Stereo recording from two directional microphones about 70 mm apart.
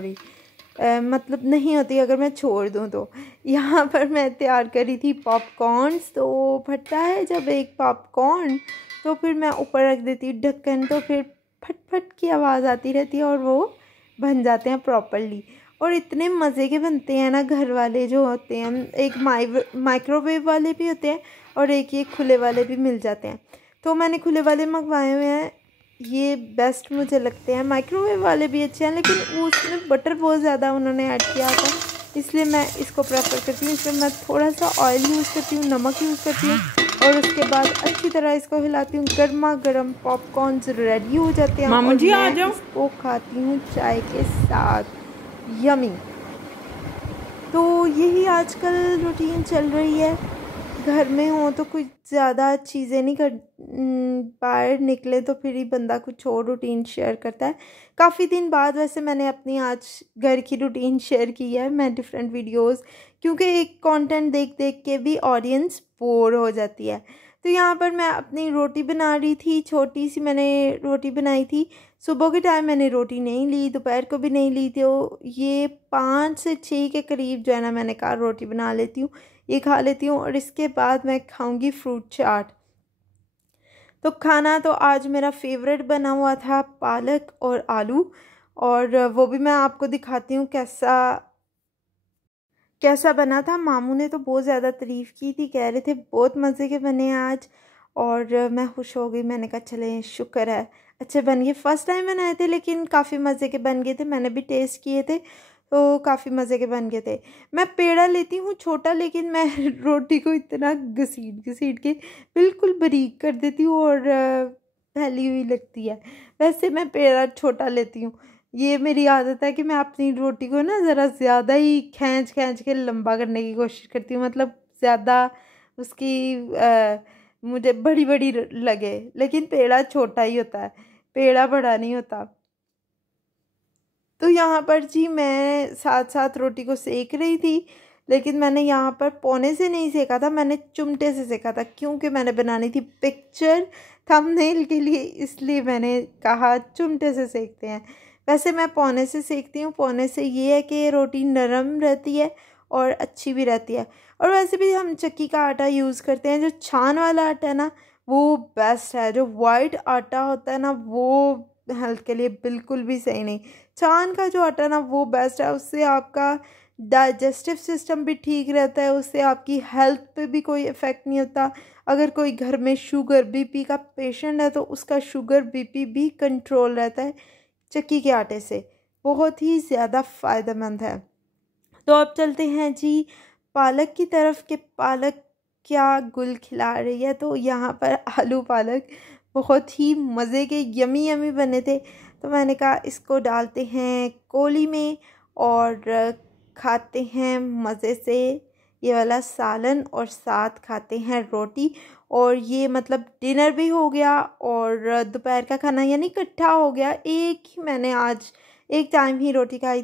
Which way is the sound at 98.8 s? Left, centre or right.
Left.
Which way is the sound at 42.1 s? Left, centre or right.
Right.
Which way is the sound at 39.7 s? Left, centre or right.
Left.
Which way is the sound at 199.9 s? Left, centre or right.
Centre.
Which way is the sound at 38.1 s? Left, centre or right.
Left.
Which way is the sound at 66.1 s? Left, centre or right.
Left.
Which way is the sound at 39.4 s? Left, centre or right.
Left.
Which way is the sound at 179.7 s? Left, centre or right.
Left.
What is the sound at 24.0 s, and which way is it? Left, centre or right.
Speech, left.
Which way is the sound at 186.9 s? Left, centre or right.
Centre.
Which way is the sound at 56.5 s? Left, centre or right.
Left.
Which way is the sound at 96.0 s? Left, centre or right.
Left.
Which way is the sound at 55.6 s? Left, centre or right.
Left.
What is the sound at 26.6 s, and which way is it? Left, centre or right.
A woman's voice, left.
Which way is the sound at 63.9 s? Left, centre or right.
Centre.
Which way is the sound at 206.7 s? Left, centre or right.
Left.